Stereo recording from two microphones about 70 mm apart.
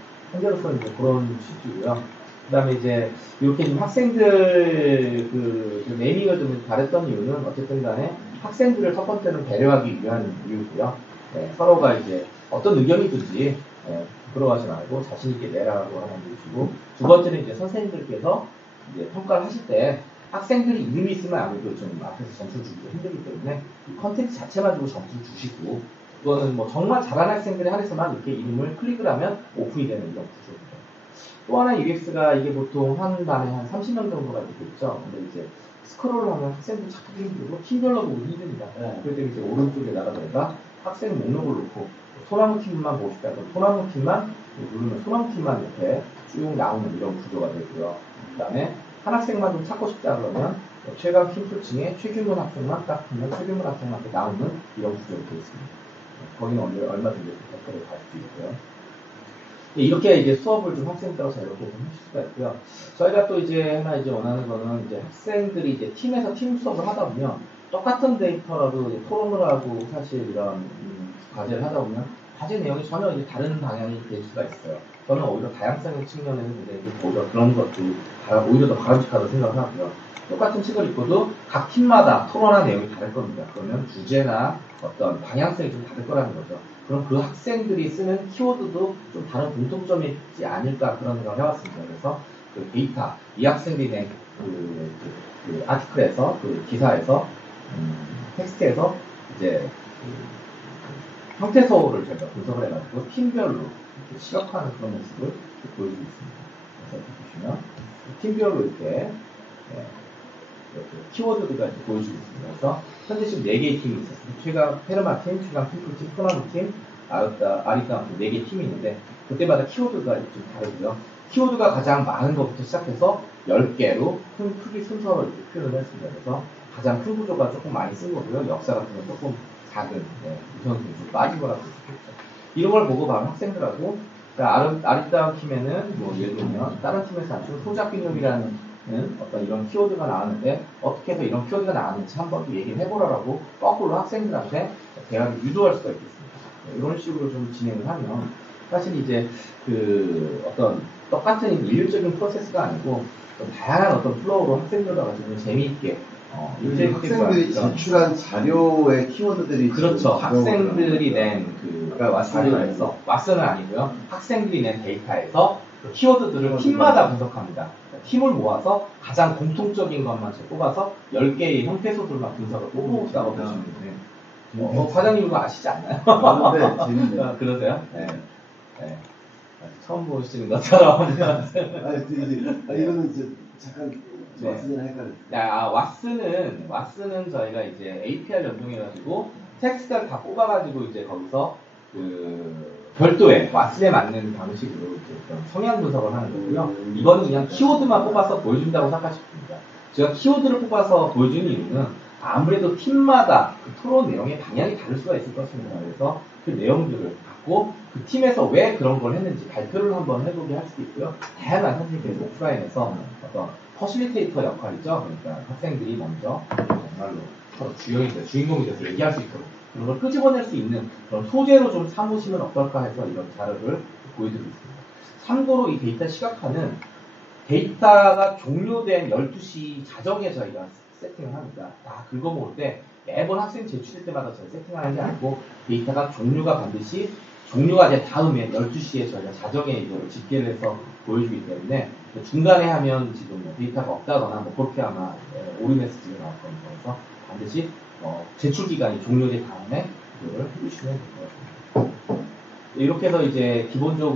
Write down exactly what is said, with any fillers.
현재로서는 이제 그런 실주고요. 그 다음에 이제 이렇게 좀 학생들 그, 그 네이밍을 좀 잘했던 이유는 어쨌든 간에 학생들을 첫 번째는 배려하기 위한 이유고요. 네, 서로가 이제 어떤 의견이든지 네, 부끄러워하지 말고 자신있게 내라고 하는 이유시고, 두 번째는 이제 선생님들께서 이제 평가를 하실 때 학생들이 이름이 있으면 아무래도 좀 앞에서 점수를 주기가 힘들기 때문에 이 컨텐츠 자체만 주고 점수를 주시고, 그거는 뭐 정말 잘하는 학생들이 한해서만 이렇게 이름을 클릭을 하면 오픈이 되는 이런 구조입니다. 또 하나 유엑스가 이게 보통 한 반에 한 삼십 명 정도가 이렇게 있죠. 근데 이제 스크롤을 하면 학생들 찾기 힘들고 팀별로 보기 힘듭니다. 네. 그럴 때 이제 오른쪽에다가 내가 학생 목록을 놓고 소나무 팀만 보고 싶다. 그럼 소나무 팀만 누르면 소나무 팀만 이렇게 쭉 나오는 이런 구조가 되고요. 그 다음에 한 학생만 좀 찾고 싶다 그러면 최강 팀표층에 최균문 학생만 딱 보면 최균문 학생만 이렇게 나오는 이런 구조로 되어 있습니다. 거기는 얼마든지 댓글을 달 수 있고요. 이렇게 이제 수업을 좀 학생 따라서 이렇게 좀 하실 수가 있고요. 저희가 또 이제 하나 이제 원하는 거는 이제 학생들이 이제 팀에서 팀 수업을 하다 보면 똑같은 데이터라도 이제 토론을 하고 사실 이런 음, 과제를 하다 보면 과제 내용이 전혀 이제 다른 방향이 될 수가 있어요. 저는 오히려 다양성의 측면에서 이제 오히려 그런 것도 오히려 더 바람직하다고 생각을 하고요. 똑같은 책을 읽고도 각 팀마다 토론한 내용이 다를 겁니다. 그러면 주제나 어떤 방향성이 좀 다를 거라는 거죠. 그럼 그 학생들이 쓰는 키워드도 좀 다른 공통점이 있지 않을까 그런 생각을 해봤습니다. 그래서 그 데이터, 이 학생들이 낸 그, 그, 그 아티클에서, 그 기사에서, 음, 텍스트에서 이제 그, 그 형태소를 저희가 분석을 해가지고 팀별로 이렇게 시각화하는 그런 모습을 보여주고 있습니다. 그래서 이렇게 보시면 팀별로 이렇게 네. 이렇게 키워드가 이제 보여주고 있습니다. 그래서 현재 지금 네 개의 팀이 있었습니다. 최강 페르마 팀, 최강 팀플팀, 소나무 팀, 아리따, 아리따 네 개의 팀이 있는데 그때마다 키워드가 좀 다르고요. 키워드가 가장 많은 것부터 시작해서 열 개로 큰 크기 순서로 이렇게 표현을 했습니다. 그래서 가장 큰 구조가 조금 많이 쓴 거고요. 역사 같은 건 조금 작은, 네, 우선순위 좀 빠진 거라고 할 수 있겠죠. 이런 걸 보고 바로 학생들하고, 그러니까 아리따 팀에는 뭐 예를 들면 다른 팀에서 아주 소작비놈이라는 어떤 이런 키워드가 나왔는데 어떻게 해서 이런 키워드가 나왔는지 한번 또 얘기를 해보라고 거꾸로 학생들한테 대화를 유도할 수가 있겠습니다. 이런 식으로 좀 진행을 하면 사실 이제 그 어떤 똑같은 일률적인 프로세스가 아니고 좀 다양한 어떤 플로우로 학생들과 같이 좀 재미있게 어, 학생들이 제출한 자료의 키워드들이 그렇죠. 학생들이 낸 그 왓슨에서 왓슨은 아니고요. 학생들이 낸 데이터에서 그 키워드들을 팀마다 분석합니다. 팀을 모아서 가장 공통적인 것만 뽑아서 열 개의 형태소들만 분석을 뽑아보시다고 보시면 돼요. 어, 어, 과장님 이거 아시지 않나요? 아, 네, 재밌네요. 아, 그러세요? 네. 네. 처음 보시는 것처럼. 아니, 아, 이거는 이제 잠깐 네. 왓슨이랑 헷갈렸어요. 아, 왓슨은, 왓슨은 저희가 이제 에이피아이 연동해가지고 텍스트를 다 뽑아가지고 이제 거기서 그 별도의 왓슨에 맞는 방식으로 이제 성향 분석을 하는 거고요. 이거는 그냥 키워드만 뽑아서 보여준다고 생각하십니다. 제가 키워드를 뽑아서 보여주는 이유는 아무래도 팀마다 그 토론 내용의 방향이 다를 수가 있을 것입니다. 그래서 그 내용들을 갖고 그 팀에서 왜 그런 걸 했는지 발표를 한번 해보게 할 수도 있고요. 다양한 선생님께서 오프라인에서 어떤 퍼실리테이터 역할이죠. 그러니까 학생들이 먼저 정말로 서로 주연이 돼서 주인공이 돼서 얘기할 수 있도록 그런 걸 끄집어낼 수 있는 그런 소재로 좀 삼으시면 어떨까 해서 이런 자료를 보여드리고 있습니다. 참고로 이 데이터 시각화는 데이터가 종료된 열두 시 자정에 저희가 세팅을 합니다. 다 긁어모을 때 매번 학생 제출할 때마다 저희 세팅하는 게 아니고 데이터가 종료가 반드시 종료가 된 다음에 열두 시에 저희가 자정에 이걸 집계를 해서 보여주기 때문에 중간에 하면 지금 뭐 데이터가 없다거나 뭐 그렇게 아마 오류 메시지가 나올 겁니다. 그래서 반드시 어, 제출 기간이 종료된 다음에 이거를 해주시면 될 것 같습니다. 이렇게 해서 이제 기본적으로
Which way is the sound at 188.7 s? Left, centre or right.
Centre.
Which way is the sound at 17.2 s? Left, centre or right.
Centre.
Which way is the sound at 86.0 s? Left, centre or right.
Centre.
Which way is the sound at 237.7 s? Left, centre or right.
Left.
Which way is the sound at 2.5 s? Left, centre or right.
Left.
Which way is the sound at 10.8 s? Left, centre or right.
Centre.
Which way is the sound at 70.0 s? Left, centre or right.
Centre.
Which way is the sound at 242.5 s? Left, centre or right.
Centre.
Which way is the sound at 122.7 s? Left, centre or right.
Centre.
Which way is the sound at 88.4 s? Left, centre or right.
Centre.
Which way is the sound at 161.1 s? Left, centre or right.
Centre.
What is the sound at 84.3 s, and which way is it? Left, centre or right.
Speech, centre.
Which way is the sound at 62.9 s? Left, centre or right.
Centre.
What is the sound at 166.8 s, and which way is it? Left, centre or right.
A man's voice, centre.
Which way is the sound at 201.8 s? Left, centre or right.
Centre.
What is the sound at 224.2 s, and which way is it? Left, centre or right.
Speech, left.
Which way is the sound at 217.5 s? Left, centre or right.
Centre.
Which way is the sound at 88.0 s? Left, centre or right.
Left.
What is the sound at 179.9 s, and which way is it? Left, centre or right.
A man's voice, left.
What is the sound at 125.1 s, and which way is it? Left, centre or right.
A man's voice, centre.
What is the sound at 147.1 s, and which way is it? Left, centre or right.
Speech, centre.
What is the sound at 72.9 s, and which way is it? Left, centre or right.
Speech, centre.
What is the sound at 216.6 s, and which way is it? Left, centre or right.
Speech, left.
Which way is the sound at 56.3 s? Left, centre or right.
Centre.